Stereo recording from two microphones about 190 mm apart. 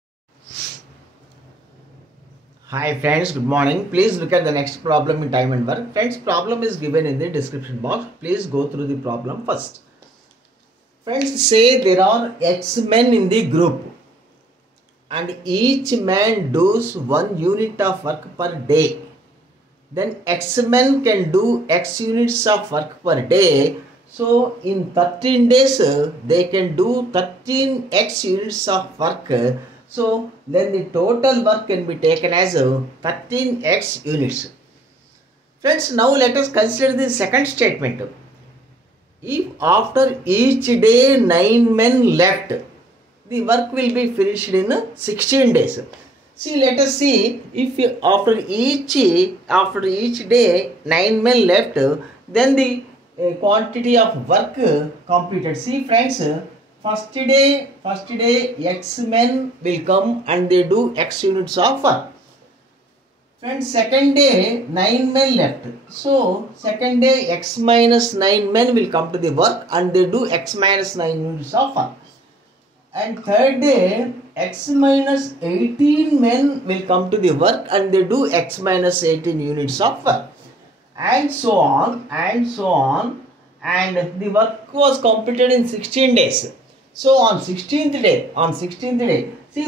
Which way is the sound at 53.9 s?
40° right (ahead or behind).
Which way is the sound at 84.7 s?
30° right (ahead or behind).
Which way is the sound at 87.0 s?
20° right (ahead or behind).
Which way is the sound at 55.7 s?
30° right (ahead or behind).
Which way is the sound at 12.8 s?
30° right (ahead or behind).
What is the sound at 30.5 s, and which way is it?
Speech, 15° right (ahead or behind).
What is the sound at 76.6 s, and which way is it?
Speech, 30° right (ahead or behind).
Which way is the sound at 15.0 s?
25° right (ahead or behind).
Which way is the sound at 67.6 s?
25° right (ahead or behind).